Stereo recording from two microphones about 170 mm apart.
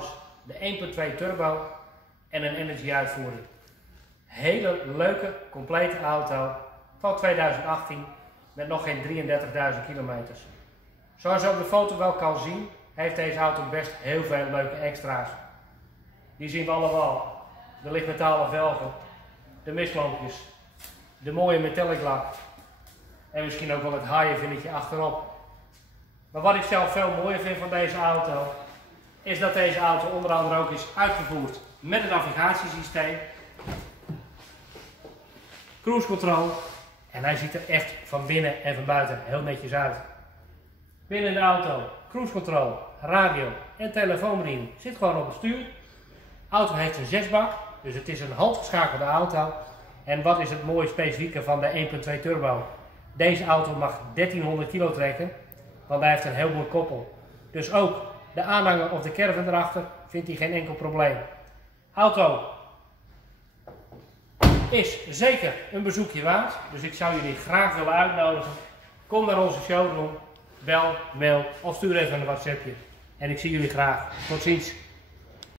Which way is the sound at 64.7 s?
20° right (ahead or behind).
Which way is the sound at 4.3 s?
10° right (ahead or behind).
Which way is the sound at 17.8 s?
10° right (ahead or behind).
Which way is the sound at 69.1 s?
10° right (ahead or behind).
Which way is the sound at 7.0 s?
10° right (ahead or behind).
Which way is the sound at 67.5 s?
10° right (ahead or behind).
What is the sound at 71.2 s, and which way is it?
A man's voice, 10° right (ahead or behind).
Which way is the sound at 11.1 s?
10° right (ahead or behind).